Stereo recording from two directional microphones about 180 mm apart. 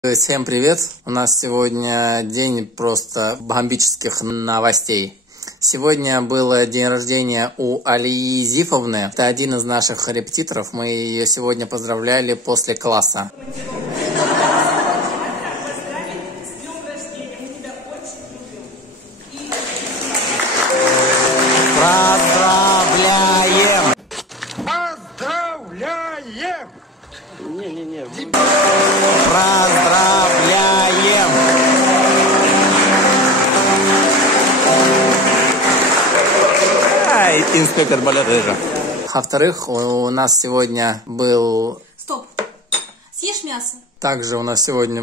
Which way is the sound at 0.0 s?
20° right (ahead or behind).